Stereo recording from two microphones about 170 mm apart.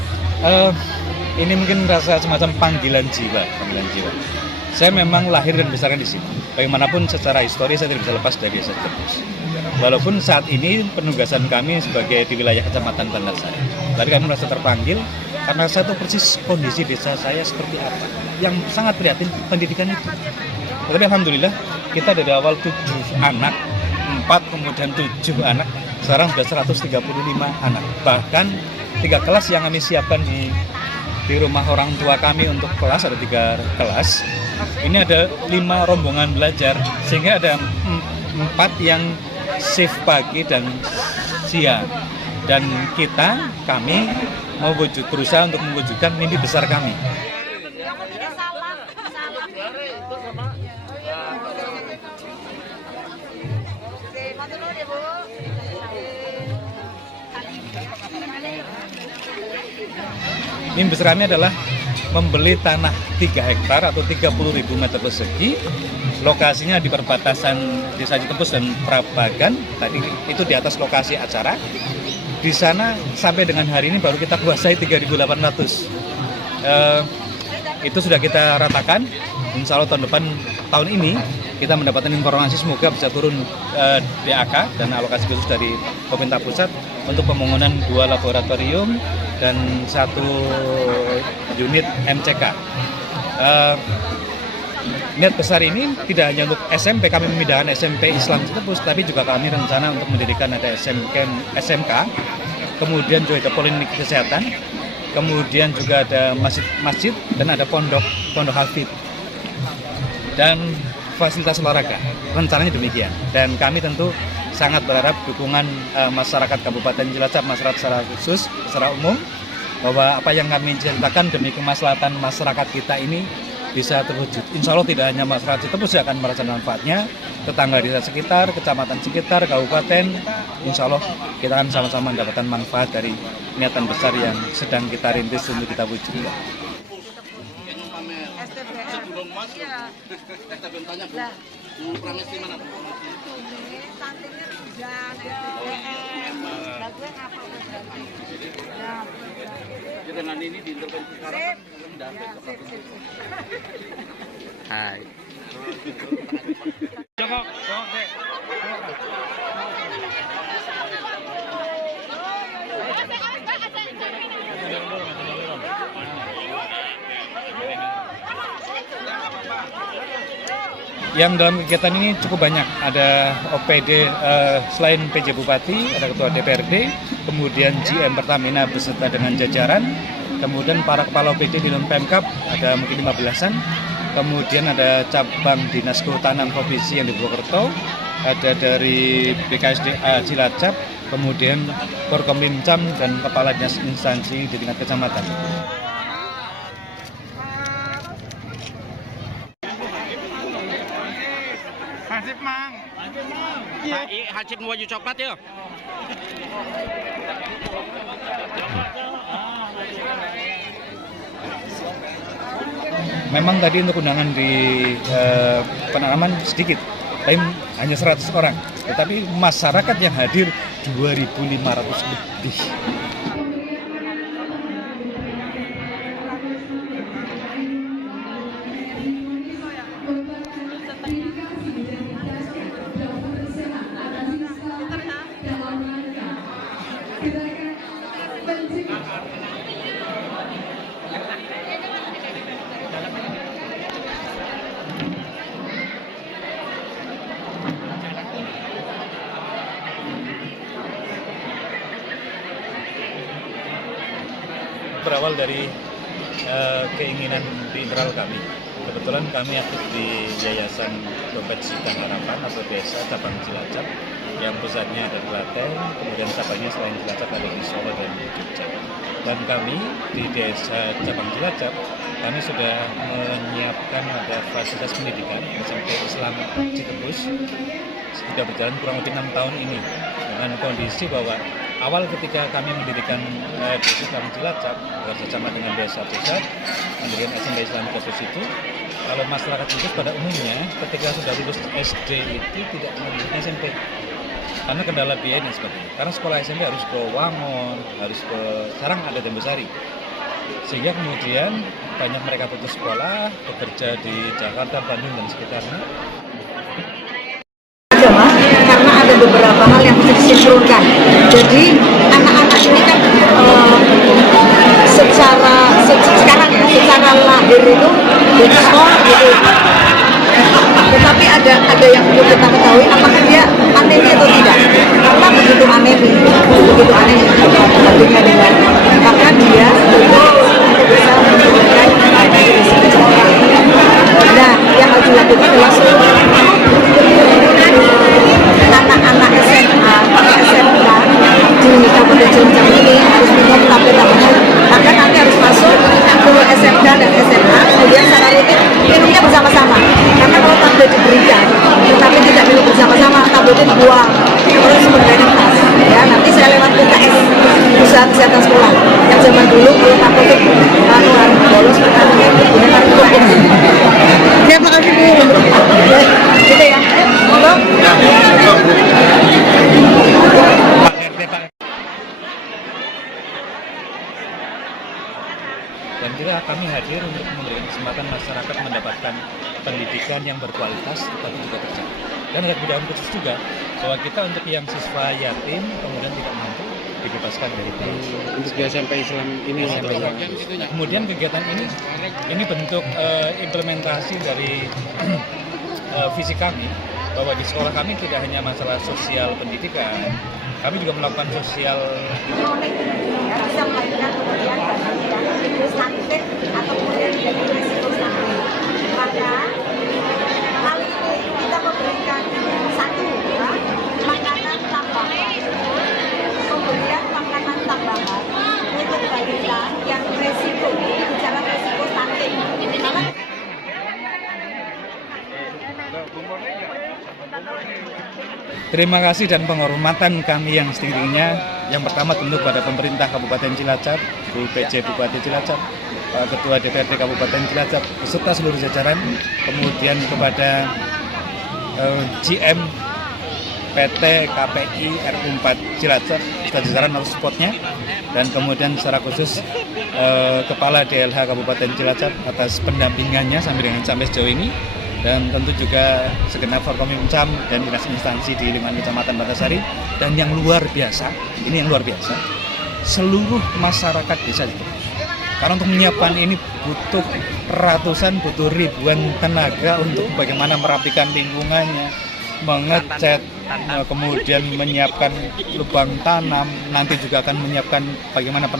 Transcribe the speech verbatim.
Uh, ini mungkin rasa semacam panggilan jiwa, panggilan jiwa. Saya memang lahir dan besar di sini. Bagaimanapun secara histori saya tidak bisa lepas dari Desa Cetepus. Walaupun saat ini penugasan kami sebagai di wilayah Kecamatan Bandarsari. Tapi kami merasa terpanggil karena saya tahu persis kondisi desa saya seperti apa. Yang sangat prihatin pendidikan itu. Tapi alhamdulillah kita dari awal tujuh anak, empat kemudian tujuh anak, sekarang sudah seratus tiga puluh lima anak. Bahkan tiga kelas yang kami siapkan di di rumah orang tua kami untuk kelas, ada tiga kelas. Ini ada lima rombongan belajar, sehingga ada empat yang shift pagi dan siang. Dan kita, kami mau wujud, berusaha untuk mewujudkan mimpi besar kami. Mimpi besar kami adalah membeli tanah tiga hektar atau tiga puluh ribu meter persegi. Lokasinya di perbatasan Desa Cetepus dan Prabagan. Tadi itu di atas lokasi acara. Di sana sampai dengan hari ini baru kita kuasai tiga ribu delapan ratus. Uh, itu sudah kita ratakan. Insya Allah tahun depan, tahun ini kita mendapatkan informasi semoga bisa turun uh, D A K dan alokasi khusus dari pemerintah pusat untuk pembangunan dua laboratorium dan satu unit M C K. Uh, niat besar ini tidak hanya untuk S M P, kami memindahkan S M P Islam Cetepus, tapi juga kami rencana untuk mendirikan ada S M K, S M K, kemudian juga ada poliklinik kesehatan, kemudian juga ada masjid-masjid dan ada pondok pondok hafid dan fasilitas olahraga. Rencananya demikian. Dan kami tentu sangat berharap dukungan uh, masyarakat Kabupaten Cilacap, masyarakat secara khusus, secara umum, bahwa apa yang kami ceritakan demi kemaslahatan masyarakat kita ini bisa terwujud. Insya Allah tidak hanya masyarakat Cetepus yang akan merasakan manfaatnya, tetangga desa sekitar, kecamatan sekitar, kabupaten, insya Allah kita akan sama-sama mendapatkan manfaat dari niatan besar yang sedang kita rintis untuk kita wujudkan. Iya. Kita bentanya Bu. Bu Pramesti mana Bu? Itu nih, santrinya hujan, S D M. Lah gue ngapa berarti? Nah, jadi dengan ini diintervensi sekarang rendah besok. Hai. Coba, coba deh. Yang dalam kegiatan ini cukup banyak, ada O P D uh, selain P J Bupati, ada Ketua D P R D, kemudian G M Pertamina beserta dengan jajaran, kemudian para kepala O P D di dalam Pemkab ada mungkin lima belasan, kemudian ada cabang Dinas Kehutanan Provinsi yang di Purwokerto, ada dari B K S D A Cilacap, kemudian Forkomlimcam dan kepala dinas instansi di tingkat kecamatan. Hasib mang, Pak Hasib mau baju coklat ya? Memang tadi untuk undangan di uh, penanaman sedikit, tapi hanya seratus orang. Tetapi masyarakat yang hadir dua ribu lima ratus lebih. Berawal dari uh, keinginan di internal kami. Kebetulan kami aktif di Yayasan Dompet Digital Harapan atau D E S A cabang Cilacap yang pusatnya ada di Klaten, kemudian cabangnya selain Cilacap ada di Solo dan di Jogja. Dan kami di D E S A cabang Cilacap, kami sudah menyiapkan ada fasilitas pendidikan S M P Islam Citebus sudah berjalan kurang lebih enam tahun ini dengan kondisi bahwa awal ketika kami mendirikan eh, D E S A cabang Cilacap bekerjasama dengan D E S A Pusat mendirikan S M P Islam Citebus itu, kalau masyarakat Citebus pada umumnya ketika sudah lulus S D itu tidak mendirikan S M P karena kendala biaya dan sebagainya. Karena sekolah S M P harus ke Wangon, harus ke sekarang ada Dembesari, sehingga kemudian banyak mereka putus sekolah, bekerja di Jakarta, Bandung dan sekitarnya. Karena ada beberapa hal yang bisa disinkronkan. Jadi anak-anak ini kan uh, secara se sekarang ya, secara lahir itu besar gitu. Tetapi ada ada yang perlu kita ketahui, apakah dia anemi atau tidak. Karena begitu anemi, begitu anemi dibandingkan dengan maka dia itu bisa memberikan risiko seorang. Nah, yang harus dilakukan adalah anak-anak S M A, S M K di Kabupaten Cilacap ini harus minum tablet-tablet, maka nanti harus masuk ke S M K dan S M A, kemudian secara rutin minumnya bersama-sama. Karena kalau tablet diberikan, tetapi tidak minum bersama-sama, tabletnya dibuang, terus sebenarnya tas. Ya, nanti saya lewat U K S, usaha kesehatan sekolah, yang zaman dulu belum takut anuan bolos pertandingan menggunakan hukum. Terima kasih Bu. Gitu ya. Monggo. Dan kita kami hadir untuk memberikan kesempatan masyarakat mendapatkan pendidikan yang berkualitas tetapi juga terjangkau. Dan ada kebijakan khusus juga bahwa kita untuk yang siswa yatim kemudian tidak mampu dibebaskan dari untuk S M P Islam ini. S M P Islam. Kemudian kegiatan ini ini bentuk uh, implementasi dari uh, visi kami bahwa di sekolah kami tidak hanya masalah sosial pendidikan, kami juga melakukan sosial bisa melahirkan kemudian stunting atau kemudian menjadi risiko stunting. Maka kali ini kita memberikan satu ya, makanan tambahan, pemberian makanan tambahan untuk balita yang risiko, bicara risiko stunting. Terima kasih dan penghormatan kami yang setinggi-tingginya. Yang pertama tentu pada pemerintah Kabupaten Cilacap, Bu P J Bupati Cilacap, Pak Ketua D P R D Kabupaten Cilacap, beserta seluruh jajaran. Kemudian kepada uh, G M P T K P I R U empat Cilacap, beserta jajaran harus supportnya. Dan kemudian secara khusus uh, Kepala D L H Kabupaten Cilacap atas pendampingannya sampai dengan sampai sejauh ini. Dan tentu juga segenap Forkominfo dan dinas instansi di lingkungan Kecamatan Batasari. Dan yang luar biasa, ini yang luar biasa, seluruh masyarakat desa itu. Karena untuk menyiapkan ini butuh ratusan, butuh ribuan tenaga untuk bagaimana merapikan lingkungannya, mengecat, kemudian menyiapkan lubang tanam, nanti juga akan menyiapkan bagaimana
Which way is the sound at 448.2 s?
55° left (ahead or behind).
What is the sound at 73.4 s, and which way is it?
A man's voice, 15° left (ahead or behind).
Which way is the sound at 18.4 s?
50° left (ahead or behind).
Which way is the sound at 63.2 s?
55° left (ahead or behind).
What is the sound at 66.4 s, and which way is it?
A man's voice, 50° left (ahead or behind).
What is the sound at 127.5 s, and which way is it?
Speech, 15° left (ahead or behind).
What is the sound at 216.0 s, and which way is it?
Speech, 55° left (ahead or behind).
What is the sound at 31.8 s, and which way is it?
Speech, 60° left (ahead or behind).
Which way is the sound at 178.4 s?
15° left (ahead or behind).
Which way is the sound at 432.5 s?
55° left (ahead or behind).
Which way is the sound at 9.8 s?
55° left (ahead or behind).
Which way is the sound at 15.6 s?
50° left (ahead or behind).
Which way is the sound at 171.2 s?
15° left (ahead or behind).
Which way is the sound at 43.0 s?
50° left (ahead or behind).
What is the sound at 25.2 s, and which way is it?
Speech, 50° left (ahead or behind).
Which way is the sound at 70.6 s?
20° left (ahead or behind).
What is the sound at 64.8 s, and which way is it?
Speech, 15° left (ahead or behind).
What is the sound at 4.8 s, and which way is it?
Speech, 50° left (ahead or behind).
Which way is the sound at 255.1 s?
15° left (ahead or behind).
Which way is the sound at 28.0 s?
55° left (ahead or behind).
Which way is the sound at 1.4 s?
50° left (ahead or behind).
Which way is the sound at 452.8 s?
20° left (ahead or behind).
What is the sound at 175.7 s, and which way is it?
Speech, 65° left (ahead or behind).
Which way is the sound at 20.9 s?
50° left (ahead or behind).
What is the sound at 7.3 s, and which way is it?
Speech, 50° left (ahead or behind).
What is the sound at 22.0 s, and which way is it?
Speech, 10° left (ahead or behind).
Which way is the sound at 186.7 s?
50° left (ahead or behind).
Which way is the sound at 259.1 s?
50° left (ahead or behind).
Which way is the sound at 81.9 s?
20° left (ahead or behind).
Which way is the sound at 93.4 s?
15° left (ahead or behind).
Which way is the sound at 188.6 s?
55° left (ahead or behind).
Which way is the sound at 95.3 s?
20° left (ahead or behind).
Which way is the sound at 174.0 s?
15° left (ahead or behind).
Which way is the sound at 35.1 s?
50° left (ahead or behind).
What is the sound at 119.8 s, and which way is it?
Speech, 15° left (ahead or behind).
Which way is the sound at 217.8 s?
50° left (ahead or behind).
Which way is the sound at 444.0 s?
15° left (ahead or behind).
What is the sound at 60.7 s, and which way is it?
Speech, 15° left (ahead or behind).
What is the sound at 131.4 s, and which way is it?
Speech, 15° left (ahead or behind).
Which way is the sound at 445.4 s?
55° left (ahead or behind).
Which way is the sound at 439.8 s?
55° left (ahead or behind).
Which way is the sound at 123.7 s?
20° left (ahead or behind).